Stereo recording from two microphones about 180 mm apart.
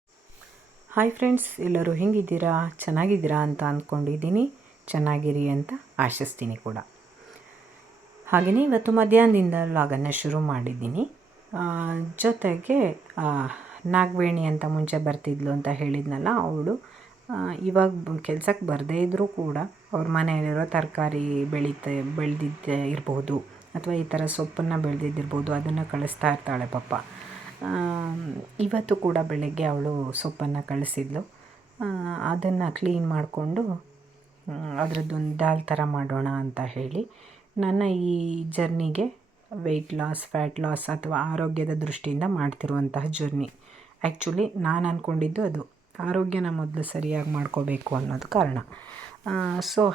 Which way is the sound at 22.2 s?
5° right (ahead or behind).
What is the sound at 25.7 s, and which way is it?
Speech, centre (ahead or behind).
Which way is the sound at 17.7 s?
5° right (ahead or behind).